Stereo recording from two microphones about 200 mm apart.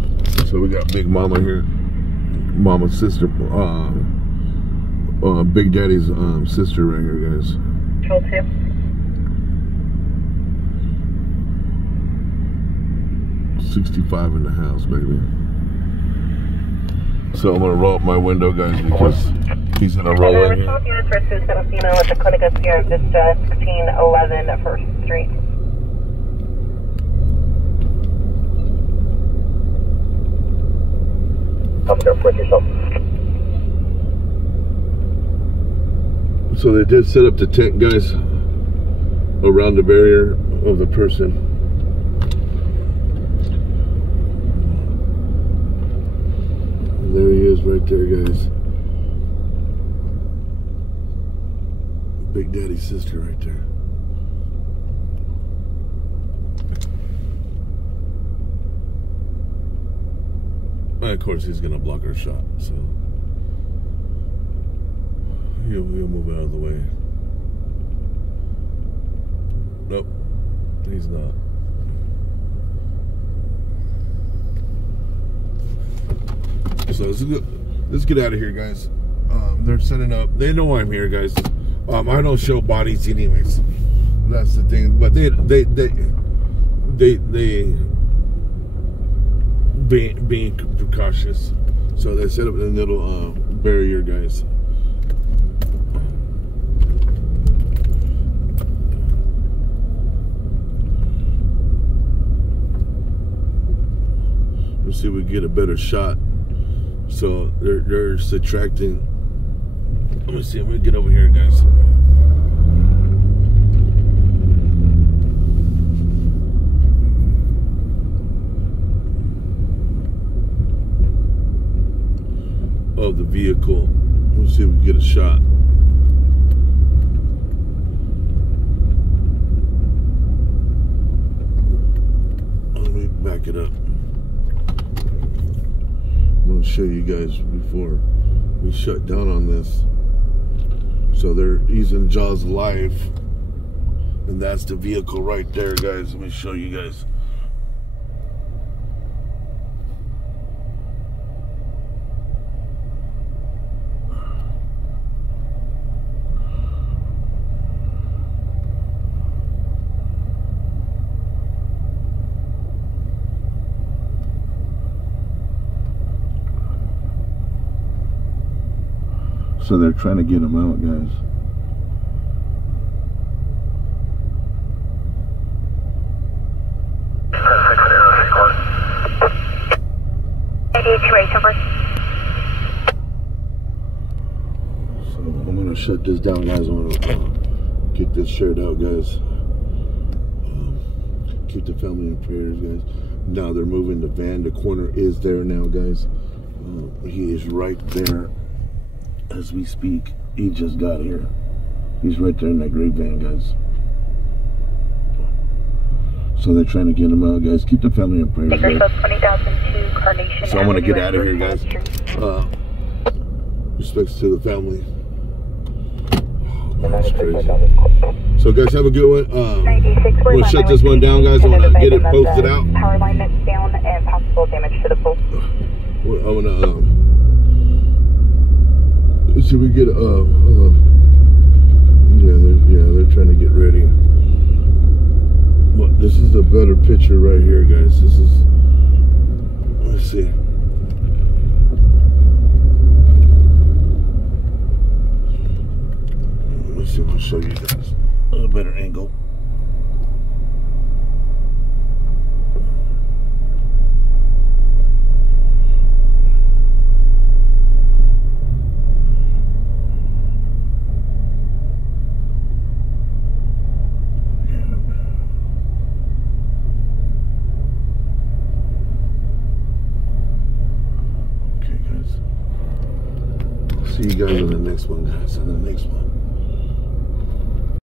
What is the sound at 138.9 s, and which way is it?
Music, 35° right (ahead or behind).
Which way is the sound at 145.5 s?
20° right (ahead or behind).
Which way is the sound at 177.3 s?
15° left (ahead or behind).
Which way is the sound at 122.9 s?
40° right (ahead or behind).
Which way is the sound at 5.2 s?
20° right (ahead or behind).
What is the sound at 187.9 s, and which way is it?
Speech, 30° right (ahead or behind).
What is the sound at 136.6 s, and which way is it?
A man's voice, 35° right (ahead or behind).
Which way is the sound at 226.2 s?
35° right (ahead or behind).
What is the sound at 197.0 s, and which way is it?
Speech, 35° right (ahead or behind).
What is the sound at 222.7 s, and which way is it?
Speech, 15° left (ahead or behind).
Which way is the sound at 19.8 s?
25° right (ahead or behind).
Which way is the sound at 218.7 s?
30° right (ahead or behind).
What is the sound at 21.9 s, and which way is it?
Speech, 15° left (ahead or behind).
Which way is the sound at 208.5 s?
25° left (ahead or behind).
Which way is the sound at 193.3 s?
30° right (ahead or behind).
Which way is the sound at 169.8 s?
Centre (ahead or behind).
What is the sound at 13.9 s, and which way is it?
Speech, 25° right (ahead or behind).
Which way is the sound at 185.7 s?
30° right (ahead or behind).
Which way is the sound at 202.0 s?
5° left (ahead or behind).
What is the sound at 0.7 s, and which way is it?
Speech, 35° right (ahead or behind).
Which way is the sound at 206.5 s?
10° left (ahead or behind).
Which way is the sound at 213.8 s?
35° right (ahead or behind).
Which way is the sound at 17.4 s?
20° right (ahead or behind).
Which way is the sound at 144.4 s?
45° right (ahead or behind).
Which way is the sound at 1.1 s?
20° right (ahead or behind).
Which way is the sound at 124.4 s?
35° right (ahead or behind).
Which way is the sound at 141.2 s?
35° right (ahead or behind).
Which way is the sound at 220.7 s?
30° right (ahead or behind).